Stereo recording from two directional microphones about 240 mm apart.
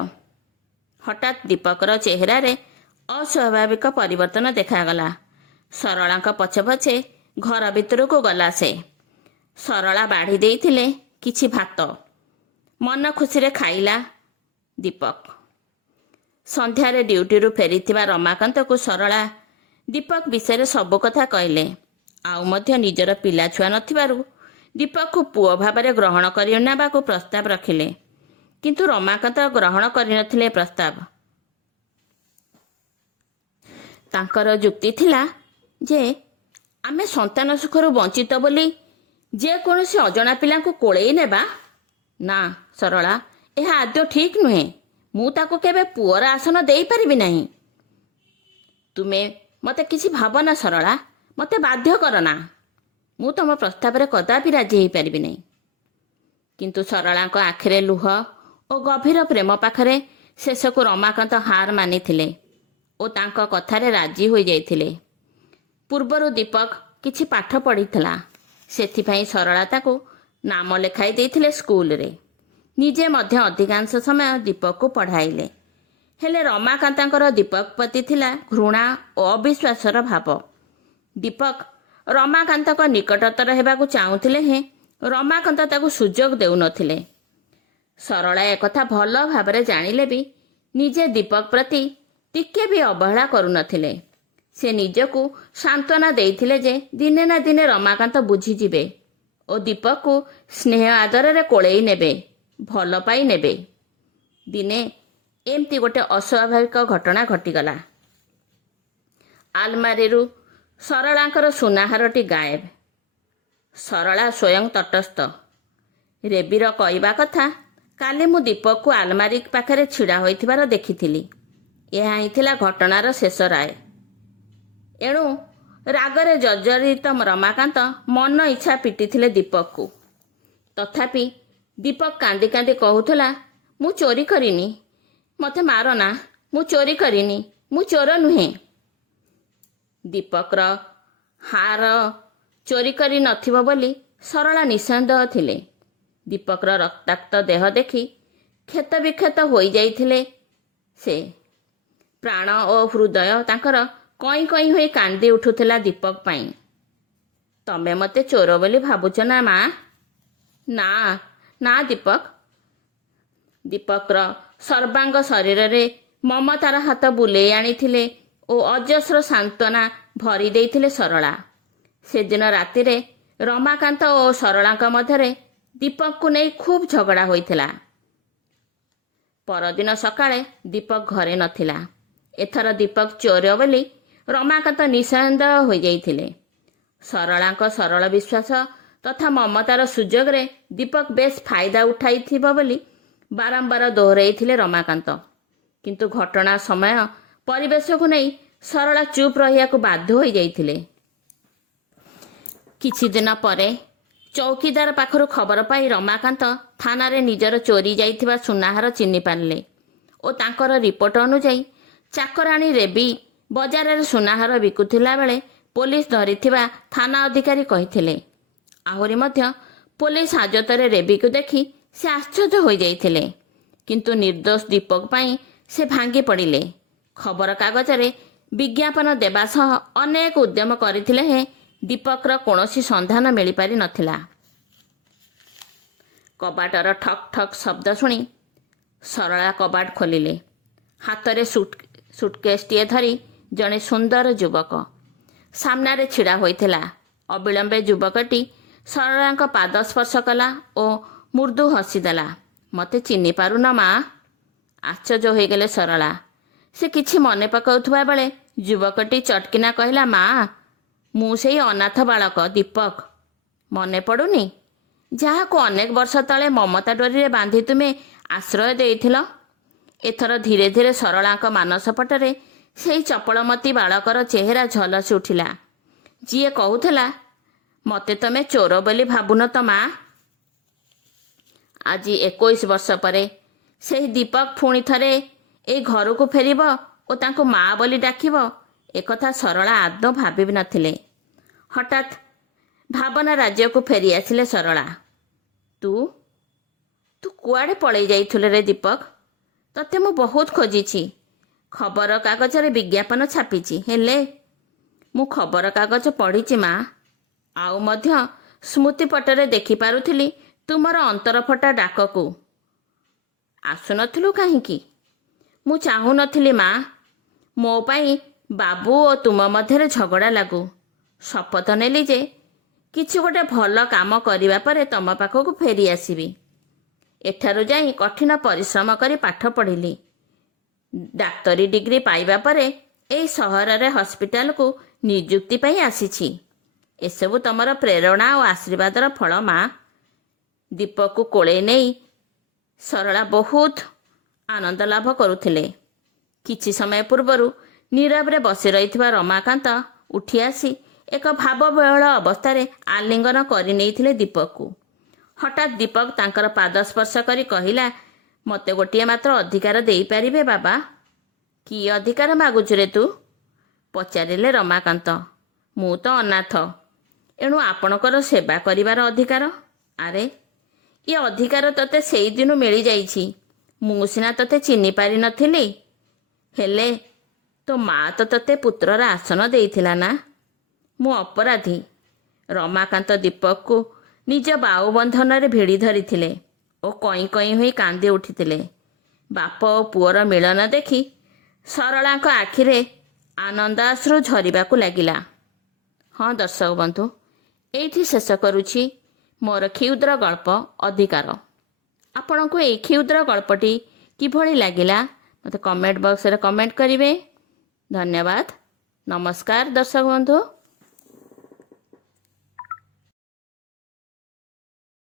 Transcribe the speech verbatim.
ହଠାତ୍ ଦୀପକର ଚେହେରାରେ ଅସ୍ୱାଭାବିକ ପରିବର୍ତ୍ତନ ଦେଖାଗଲା। ସରଳାଙ୍କ ପଛେ ପଛେ ଘର ଭିତରକୁ ଗଲା ସେ। ସରଳା ବାଢ଼ି ଦେଇଥିଲେ କିଛି ଭାତ। ମନ ଖୁସିରେ ଖାଇଲା ଦୀପକ। ସନ୍ଧ୍ୟାରେ ଡ୍ୟୁଟିରୁ ଫେରିଥିବା ରମାକାନ୍ତକୁ ସରଳା ଦୀପକ ବିଷୟରେ ସବୁ କଥା କହିଲେ। ଆଉ ମଧ୍ୟ ନିଜର ପିଲାଛୁଆ ନଥିବାରୁ ଦୀପକକୁ ପୁଅ ଭାବରେ ଗ୍ରହଣ କରି ନେବାକୁ ପ୍ରସ୍ତାବ ରଖିଲେ। କିନ୍ତୁ ରମାକାନ୍ତ ଗ୍ରହଣ କରିନଥିଲେ ପ୍ରସ୍ତାବ। ତାଙ୍କର ଯୁକ୍ତି ଥିଲା ଯେ ଆମେ ସନ୍ତାନ ସୁଖରୁ ବଞ୍ଚିତ ବୋଲି ଯେକୌଣସି ଅଜଣା ପିଲାଙ୍କୁ କୋଳେଇ ନେବା, ନା ସରଳା, ଏହା ଆଦୌ ଠିକ୍ ନୁହେଁ। ମୁଁ ତାକୁ କେବେ ପୁଅର ଆସନ ଦେଇପାରିବି ନାହିଁ। ତୁମେ ମୋତେ କିଛି ଭାବନା ସରଳା, ମୋତେ ବାଧ୍ୟ କର ନା। ମୁଁ ତୁମ ପ୍ରସ୍ତାବରେ କଦାପି ରାଜି ହୋଇପାରିବି ନାହିଁ। କିନ୍ତୁ ସରଳାଙ୍କ ଆଖିରେ ଲୁହ ଓ ଗଭୀର ପ୍ରେମ ପାଖରେ ଶେଷକୁ ରମାକାନ୍ତ ହାର ମାନିଥିଲେ ଓ ତାଙ୍କ କଥାରେ ରାଜି ହୋଇଯାଇଥିଲେ। ପୂର୍ବରୁ ଦୀପକ କିଛି ପାଠ ପଢ଼ିଥିଲା, ସେଥିପାଇଁ ସରଳା ତାକୁ ନାମ ଲେଖାଇ ଦେଇଥିଲେ ସ୍କୁଲରେ। ନିଜେ ମଧ୍ୟ ଅଧିକାଂଶ ସମୟ ଦୀପକକୁ ପଢ଼ାଇଲେ। ହେଲେ ରମାକାନ୍ତଙ୍କର ଦୀପକ ପ୍ରତି ଥିଲା ଘୃଣା ଓ ଅବିଶ୍ୱାସର ଭାବ। ଦୀପକ ରମାକାନ୍ତଙ୍କ ନିକଟତର ହେବାକୁ ଚାହୁଁଥିଲେ, ହେଁ ରମାକାନ୍ତ ତାକୁ ସୁଯୋଗ ଦେଉନଥିଲେ। ସରଳା ଏକଥା ଭଲ ଭାବରେ ଜାଣିଲେ ବି ନିଜେ ଦୀପକ ପ୍ରତି ଟିକେ ବି ଅବହେଳା କରୁନଥିଲେ। ସେ ନିଜକୁ ସାନ୍ତ୍ୱନା ଦେଇଥିଲେ ଯେ ଦିନେ ନା ଦିନେ ରମାକାନ୍ତ ବୁଝିଯିବେ ଓ ଦୀପକକୁ ସ୍ନେହ ଆଦରରେ କୋଳେଇ ନେବେ, ଭଲ ପାଇ ନେବେ। ଦିନେ ଏମିତି ଗୋଟେ ଅସ୍ୱାଭାବିକ ଘଟଣା ଘଟିଗଲା। ଆଲମାରିରୁ ସରଳାଙ୍କର ସୁନାହାରଟି ଗାୟବ। ସରଳା ସ୍ୱୟଂ ତଟସ୍ଥ। ରେବିର କହିବା କଥା, କାଲି ମୁଁ ଦୀପକକୁ ଆଲମାରି ପାଖରେ ଛିଡ଼ା ହୋଇଥିବାର ଦେଖିଥିଲି। ଏହା ହିଁ ଥିଲା ଘଟଣାର ଶେଷ ରାୟ। ଏଣୁ ରାଗରେ ଜର୍ଜରିତ ରମାକାନ୍ତ ମନ ଇଚ୍ଛା ପିଟିଥିଲେ ଦୀପକକୁ। ତଥାପି ଦୀପକ କାନ୍ଦି କାନ୍ଦି କହୁଥିଲା, ମୁଁ ଚୋରି କରିନି, ମୋତେ ମାର ନା, ମୁଁ ଚୋରି କରିନି, ମୁଁ ଚୋର ନୁହେଁ। ଦୀପକର ହାର ଚୋରି କରି ନଥିବ ବୋଲି ସରଳା ନିଃସନ୍ଦେହ ଥିଲେ। ଦୀପକର ରକ୍ତାକ୍ତ ଦେହ ଦେଖି କ୍ଷତ ବିକ୍ଷତ ହୋଇଯାଇଥିଲେ ସେ। ପ୍ରାଣ ଓ ହୃଦୟ ତାଙ୍କର କଇଁ କଇଁ ହୋଇ କାନ୍ଦି ଉଠୁଥିଲା ଦୀପକ ପାଇଁ। ତମେ ମୋତେ ଚୋର ବୋଲି ଭାବୁଛ ନା ମା? ନା ନା ଦୀପକ। ଦୀପକର ସର୍ବାଙ୍ଗ ଶରୀରରେ ମମତାର ହାତ ବୁଲେଇ ଆଣିଥିଲେ ଓ ଅଜସ୍ର ସାନ୍ତ୍ୱନା ଭରି ଦେଇଥିଲେ ସରଳା। ସେଦିନ ରାତିରେ ରମାକାନ୍ତ ଓ ସରଳାଙ୍କ ମଧ୍ୟରେ ଦୀପକକୁ ନେଇ ଖୁବ୍ ଝଗଡ଼ା ହୋଇଥିଲା। ପରଦିନ ସକାଳେ ଦୀପକ ଘରେ ନଥିଲା। ଏଥର ଦୀପକ ଚୋର ବୋଲି ରମାକାନ୍ତ ନିଃସନ୍ଦେହ ହୋଇଯାଇଥିଲେ। ସରଳାଙ୍କ ସରଳ ବିଶ୍ୱାସ ତଥା ମମତାର ସୁଯୋଗରେ ଦୀପକ ବେଶ୍ ଫାଇଦା ଉଠାଇଥିବ ବୋଲି ବାରମ୍ବାର ଦୋହରାଇଥିଲେ ରମାକାନ୍ତ। କିନ୍ତୁ ଘଟଣା ସମୟ ପରିବେଶକୁ ନେଇ ସରଳା ଚୁପ୍ ରହିବାକୁ ବାଧ୍ୟ ହୋଇଯାଇଥିଲେ। କିଛିଦିନ ପରେ ଚୌକିଦାର ପାଖରୁ ଖବର ପାଇ ରମାକାନ୍ତ ଥାନାରେ ନିଜର ଚୋରି ଯାଇଥିବା ସୁନାହାର ଚିହ୍ନି ପାରିଲେ। ଓ ତାଙ୍କର ରିପୋର୍ଟ ଅନୁଯାୟୀ ଚାକରାଣୀ ରେବି ବଜାରରେ ସୁନାହାର ବିକୁଥିଲା ବେଳେ ପୋଲିସ ଧରିଥିବା ଥାନା ଅଧିକାରୀ କହିଥିଲେ। ଆହୁରି ମଧ୍ୟ ପୋଲିସ ହାଜତରେ ରେବିକୁ ଦେଖି ସେ ଆଶ୍ଚର୍ଯ୍ୟ ହୋଇଯାଇଥିଲେ, କିନ୍ତୁ ନିର୍ଦ୍ଦୋଷ ଦୀପକ ପାଇଁ ସେ ଭାଙ୍ଗି ପଡ଼ିଲେ। ଖବରକାଗଜରେ ବିଜ୍ଞାପନ ଦେବା ସହ ଅନେକ ଉଦ୍ୟମ କରିଥିଲେ ହେଁ ଦୀପକର କୌଣସି ସନ୍ଧାନ ମିଳିପାରି ନଥିଲା। କବାଟର ଠକ୍ ଠକ୍ ଶବ୍ଦ ଶୁଣି ସରଳା କବାଟ ଖୋଲିଲେ। ହାତରେ ସୁଟ୍ ସୁଟକେସ୍ଟିଏ ଧରି ଜଣେ ସୁନ୍ଦର ଯୁବକ ସାମ୍ନାରେ ଛିଡ଼ା ହୋଇଥିଲା। ଅବିଳମ୍ବେ ଯୁବକଟି ସରଳାଙ୍କ ପାଦ ସ୍ପର୍ଶ କଲା ଓ ମୃଦୁ ହସିଦେଲା। ମୋତେ ଚିହ୍ନି ପାରୁନ ମା? ଆଶ୍ଚର୍ଯ୍ୟ ହୋଇଗଲେ ସରଳା। ସେ କିଛି ମନେ ପକାଉଥିବା ବେଳେ ଯୁବକଟି ଚଟକିନା କହିଲା, ମା, ମୁଁ ସେଇ ଅନାଥ ବାଳକ ଦୀପକ। ମନେ ପଡ଼ୁନି? ଯାହାକୁ ଅନେକ ବର୍ଷ ତଳେ ମମତା ଡୋରିରେ ବାନ୍ଧି ତୁମେ ଆଶ୍ରୟ ଦେଇଥିଲ। ଏଥର ଧୀରେ ଧୀରେ ସରଳାଙ୍କ ମାନସ ପଟରେ ସେହି ଚପଳମତି ବାଳକର ଚେହେରା ଝଲସି ଉଠିଲା, ଯିଏ କହୁଥିଲା, ମୋତେ ତମେ ଚୋର ବୋଲି ଭାବୁନ ତ ମା? ଆଜି ଏକୋଇଶ ବର୍ଷ ପରେ ସେହି ଦୀପକ ପୁଣି ଥରେ ଏଇ ଘରକୁ ଫେରିବ ଓ ତାଙ୍କୁ ମା ବୋଲି ଡାକିବ, ଏକଥା ସରଳା ଆଦୌ ଭାବି ନଥିଲେ। ହଠାତ୍ ଭାବନା ରାଜ୍ୟକୁ ଫେରି ଆସିଲେ ସରଳା। ତୁ ତୁ କୁଆଡ଼େ ପଳେଇ ଯାଇଥିଲୁ ରେ ଦୀପକ? ତତେ ମୁଁ ବହୁତ ଖୋଜିଛି। ଖବରକାଗଜରେ ବିଜ୍ଞାପନ ଛାପିଛି, ହେଲେ ମୁଁ ଖବରକାଗଜ ପଢ଼ିଛି ମା। ଆଉ ମଧ୍ୟ ସ୍ମୃତିପଟରେ ଦେଖିପାରୁଥିଲି ତୁମର ଅନ୍ତରଫଟା ଡାକକୁ। ଆସୁନଥିଲୁ କାହିଁକି? ମୁଁ ଚାହୁଁନଥିଲି ମା, ମୋ ପାଇଁ ବାବୁ ଓ ତୁମ ମଧ୍ୟରେ ଝଗଡ଼ା ଲାଗୁ। ଶପଥ ନେଲି ଯେ କିଛି ଗୋଟେ ଭଲ କାମ କରିବା ପରେ ତମ ପାଖକୁ ଫେରି ଆସିବି। ଏଠାରୁ ଯାଇ କଠିନ ପରିଶ୍ରମ କରି ପାଠ ପଢ଼ିଲି। ଡାକ୍ତରୀ ଡିଗ୍ରୀ ପାଇବା ପରେ ଏହି ସହରରେ ହସ୍ପିଟାଲକୁ ନିଯୁକ୍ତି ପାଇଁ ଆସିଛି। ଏସବୁ ତମର ପ୍ରେରଣା ଓ ଆଶୀର୍ବାଦର ଫଳ ମା। ଦୀପକକୁ କୋଳେଇ ନେଇ ସରଳା ବହୁତ ଆନନ୍ଦ ଲାଭ କରୁଥିଲେ। କିଛି ସମୟ ପୂର୍ବରୁ ନୀରବରେ ବସି ରହିଥିବା ରମାକାନ୍ତ ଉଠି ଆସି ଏକ ଭାବବିହ୍ୱଳ ଅବସ୍ଥାରେ ଆଲିଙ୍ଗନ କରିନେଇଥିଲେ ଦୀପକକୁ। ହଠାତ୍ ଦୀପକ ତାଙ୍କର ପାଦ ସ୍ପର୍ଶ କରି କହିଲା, ମୋତେ ଗୋଟିଏ ମାତ୍ର ଅଧିକାର ଦେଇପାରିବେ ବାବା? କି ଅଧିକାର ମାଗୁଛୁ ରେ ତୁ? ପଚାରିଲେ ରମାକାନ୍ତ। ମୁଁ ତ ଅନାଥ, ଏଣୁ ଆପଣଙ୍କର ସେବା କରିବାର ଅଧିକାର। ଆରେ ଏ ଅଧିକାର ତତେ ସେଇଦିନୁ ମିଳିଯାଇଛି। ମୁଁ ସିନା ତତେ ଚିହ୍ନି ପାରିନଥିଲି, ହେଲେ ତୋ ମା ତ ତତେ ପୁତ୍ରର ଆସନ ଦେଇଥିଲା ନା? ମୁଁ ଅପରାଧୀ। ରମାକାନ୍ତ ଦୀପକକୁ ନିଜ ବାହୁବନ୍ଧନରେ ଭିଡ଼ି ଧରିଥିଲେ ଓ କଇଁ କଇଁ ହୋଇ କାନ୍ଦି ଉଠିଥିଲେ। ବାପ ଓ ପୁଅର ମିଳନ ଦେଖି ସରଳାଙ୍କ ଆଖିରେ ଆନନ୍ଦାଶ୍ରୁ ଝରିବାକୁ ଲାଗିଲା। ହଁ ଦର୍ଶକ ବନ୍ଧୁ, ଏଇଠି ଶେଷ କରୁଛି ମୋର କ୍ଷୁଦ୍ର ଗଳ୍ପ ଅଧିକାର। ଆପଣଙ୍କୁ ଏହି କ୍ଷୁଦ୍ର ଗଳ୍ପଟି କିଭଳି ଲାଗିଲା ମୋତେ କମେଣ୍ଟ ବକ୍ସରେ କମେଣ୍ଟ କରିବେ। ଧନ୍ୟବାଦ। ନମସ୍କାର ଦର୍ଶକ ବନ୍ଧୁ।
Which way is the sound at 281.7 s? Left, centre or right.
Left.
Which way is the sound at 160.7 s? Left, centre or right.
Left.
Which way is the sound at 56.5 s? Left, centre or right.
Left.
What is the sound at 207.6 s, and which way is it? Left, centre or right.
A woman's voice, left.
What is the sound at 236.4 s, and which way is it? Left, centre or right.
A woman's voice, left.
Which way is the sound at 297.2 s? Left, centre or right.
Left.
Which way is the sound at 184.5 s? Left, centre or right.
Left.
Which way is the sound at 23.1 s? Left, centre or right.
Left.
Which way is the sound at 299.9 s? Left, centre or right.
Left.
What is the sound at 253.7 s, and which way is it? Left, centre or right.
A woman's voice, left.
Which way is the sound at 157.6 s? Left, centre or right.
Left.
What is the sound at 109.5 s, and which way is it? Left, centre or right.
Speech, left.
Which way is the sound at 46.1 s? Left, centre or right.
Left.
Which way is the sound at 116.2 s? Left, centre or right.
Left.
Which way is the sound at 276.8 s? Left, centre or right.
Left.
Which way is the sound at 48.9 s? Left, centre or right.
Left.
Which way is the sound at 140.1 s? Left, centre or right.
Left.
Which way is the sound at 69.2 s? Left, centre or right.
Left.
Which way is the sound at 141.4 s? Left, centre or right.
Left.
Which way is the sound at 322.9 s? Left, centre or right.
Left.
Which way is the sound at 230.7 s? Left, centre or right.
Left.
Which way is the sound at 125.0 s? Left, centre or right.
Left.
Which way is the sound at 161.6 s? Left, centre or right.
Left.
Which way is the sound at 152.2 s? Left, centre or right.
Left.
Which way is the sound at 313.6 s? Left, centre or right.
Left.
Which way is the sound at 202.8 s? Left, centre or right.
Left.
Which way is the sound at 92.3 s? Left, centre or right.
Left.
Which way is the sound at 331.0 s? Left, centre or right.
Left.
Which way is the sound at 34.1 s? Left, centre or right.
Left.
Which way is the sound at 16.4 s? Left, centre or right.
Left.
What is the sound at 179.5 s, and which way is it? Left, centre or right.
A woman's voice, left.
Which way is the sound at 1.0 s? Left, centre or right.
Left.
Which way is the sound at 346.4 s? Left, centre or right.
Left.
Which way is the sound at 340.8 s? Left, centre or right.
Left.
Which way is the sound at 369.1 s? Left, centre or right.
Left.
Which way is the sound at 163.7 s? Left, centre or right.
Left.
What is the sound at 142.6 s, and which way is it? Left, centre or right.
A woman's voice, left.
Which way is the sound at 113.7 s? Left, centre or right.
Left.